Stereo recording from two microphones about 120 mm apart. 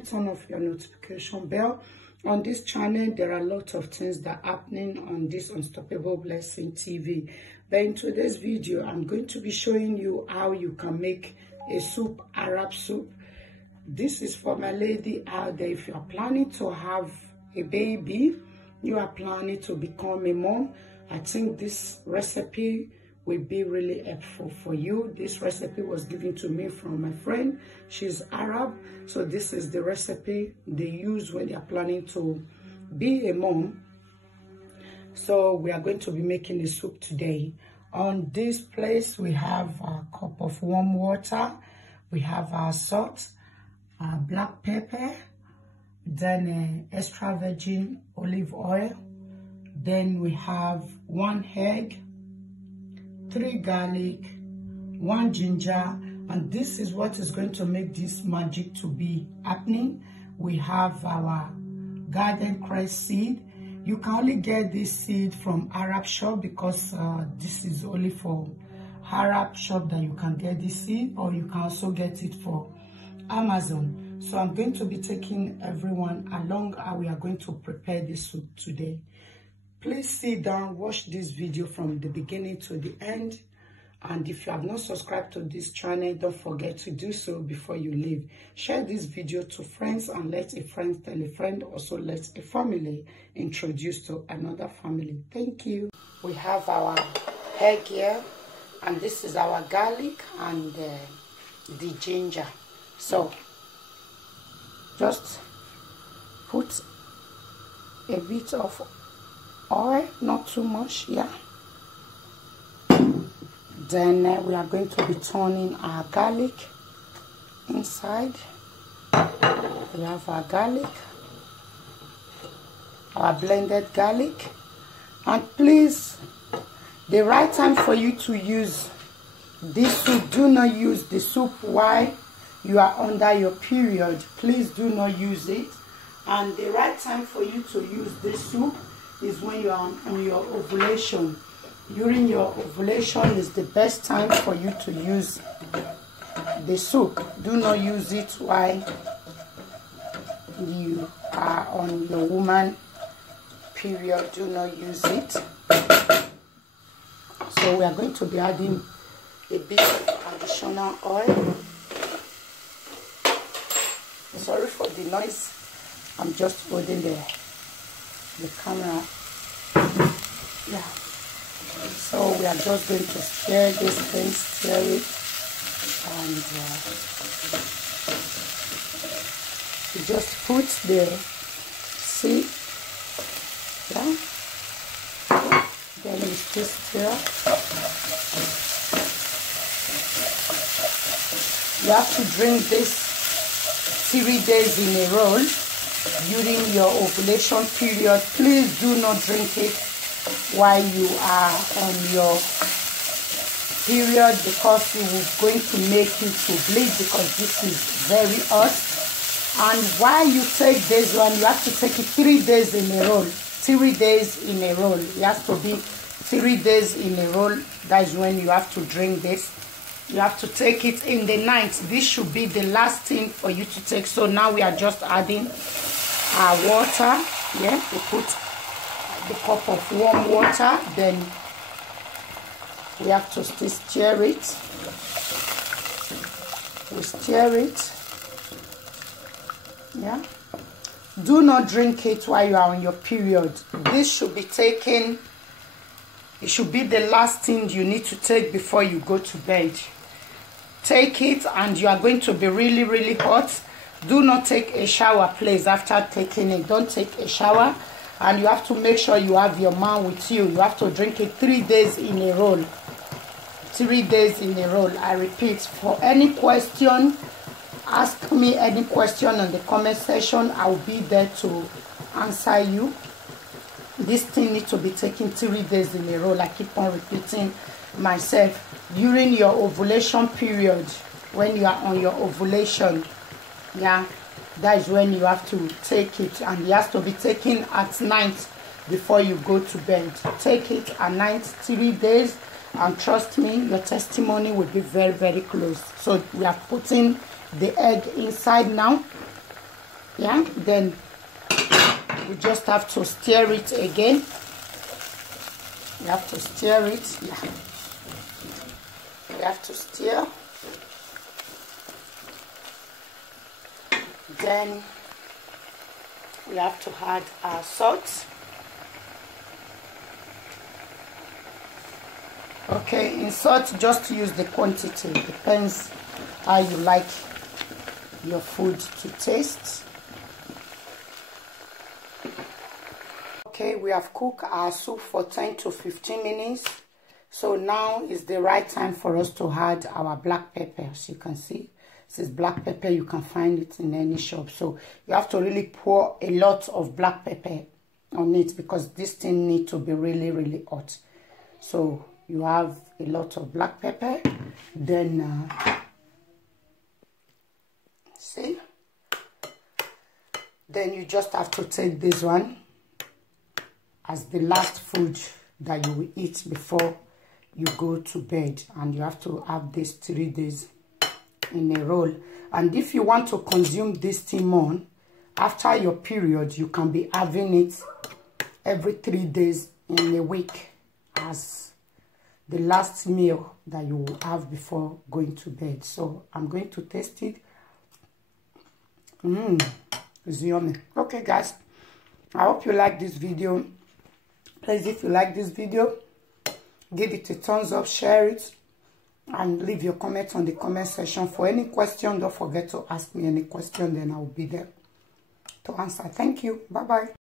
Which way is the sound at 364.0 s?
15° left (ahead or behind).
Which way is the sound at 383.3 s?
20° left (ahead or behind).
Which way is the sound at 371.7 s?
20° left (ahead or behind).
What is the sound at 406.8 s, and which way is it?
Speech, centre (ahead or behind).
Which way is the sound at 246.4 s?
15° left (ahead or behind).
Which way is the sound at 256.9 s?
40° left (ahead or behind).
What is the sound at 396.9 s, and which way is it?
Speech, 15° left (ahead or behind).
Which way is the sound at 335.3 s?
15° left (ahead or behind).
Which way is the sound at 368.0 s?
15° left (ahead or behind).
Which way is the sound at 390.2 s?
15° left (ahead or behind).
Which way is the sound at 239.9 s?
30° left (ahead or behind).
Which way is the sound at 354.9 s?
25° left (ahead or behind).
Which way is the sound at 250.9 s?
25° left (ahead or behind).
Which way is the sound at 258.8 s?
35° left (ahead or behind).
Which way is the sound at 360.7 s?
25° left (ahead or behind).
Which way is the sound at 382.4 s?
20° left (ahead or behind).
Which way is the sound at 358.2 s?
25° left (ahead or behind).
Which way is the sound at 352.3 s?
20° left (ahead or behind).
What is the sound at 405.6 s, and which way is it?
Speech, 20° left (ahead or behind).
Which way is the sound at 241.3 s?
25° left (ahead or behind).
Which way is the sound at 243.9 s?
30° left (ahead or behind).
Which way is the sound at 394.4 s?
20° left (ahead or behind).